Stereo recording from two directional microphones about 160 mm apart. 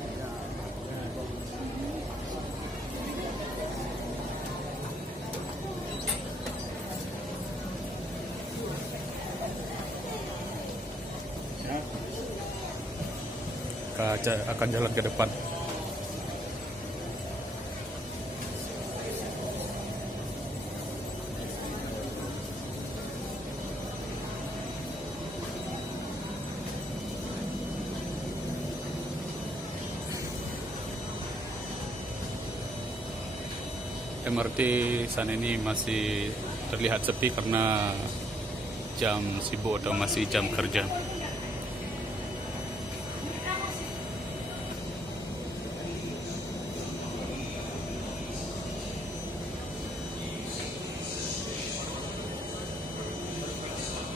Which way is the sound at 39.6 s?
5° right (ahead or behind).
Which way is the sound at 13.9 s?
15° right (ahead or behind).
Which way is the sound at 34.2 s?
10° right (ahead or behind).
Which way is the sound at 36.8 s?
10° right (ahead or behind).